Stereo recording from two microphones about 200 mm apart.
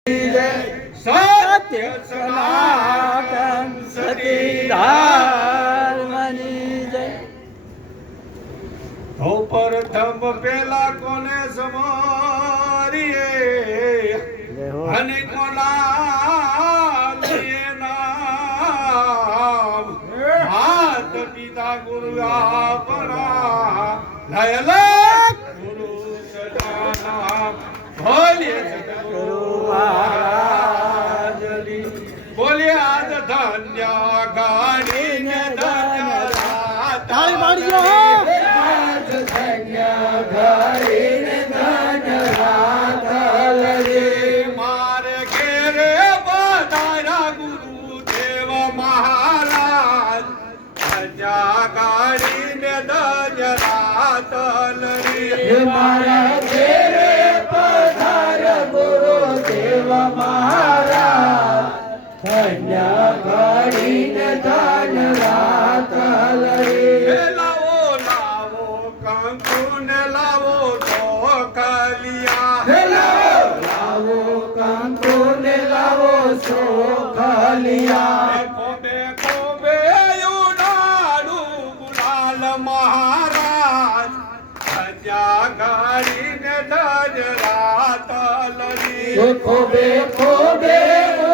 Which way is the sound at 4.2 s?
5° right (ahead or behind).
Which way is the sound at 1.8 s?
60° right (ahead or behind).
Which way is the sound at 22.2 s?
60° right (ahead or behind).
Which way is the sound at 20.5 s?
60° right (ahead or behind).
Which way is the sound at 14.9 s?
60° right (ahead or behind).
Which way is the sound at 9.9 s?
60° right (ahead or behind).